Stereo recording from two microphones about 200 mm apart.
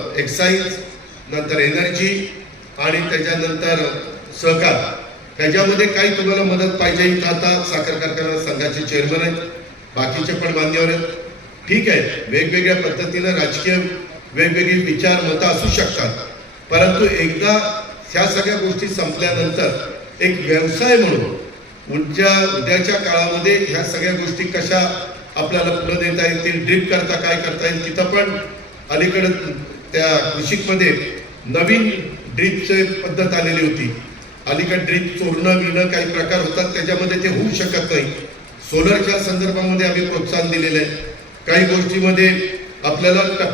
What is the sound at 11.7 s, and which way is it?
A man's voice, 55° left (ahead or behind).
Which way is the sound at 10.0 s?
55° left (ahead or behind).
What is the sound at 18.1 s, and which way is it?
A man's voice, 55° left (ahead or behind).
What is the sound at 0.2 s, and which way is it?
A man's voice, 55° left (ahead or behind).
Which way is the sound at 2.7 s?
55° left (ahead or behind).